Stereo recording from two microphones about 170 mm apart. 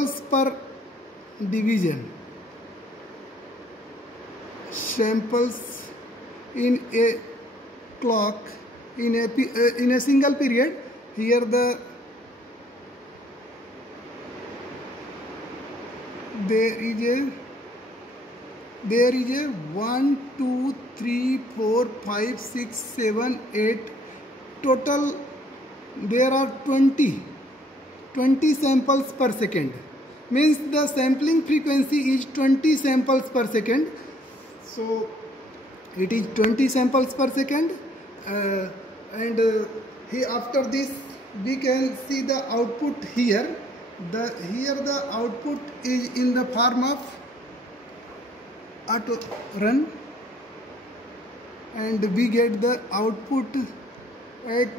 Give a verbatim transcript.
पर division samples in a clock in a uh, in a single period. Here the there is a there is a one two three four five six seven eight total. There are twenty twenty samples per second, means the sampling frequency is twenty samples per second. So it is twenty samples per second, uh, and uh, here after this we can see the output here. The here the output is in the form of auto run, and we get the output at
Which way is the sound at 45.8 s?
60° left (ahead or behind).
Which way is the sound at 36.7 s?
45° left (ahead or behind).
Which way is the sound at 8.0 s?
60° left (ahead or behind).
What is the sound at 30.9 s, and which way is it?
Speech, 50° left (ahead or behind).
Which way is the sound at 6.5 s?
50° left (ahead or behind).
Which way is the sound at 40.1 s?
55° left (ahead or behind).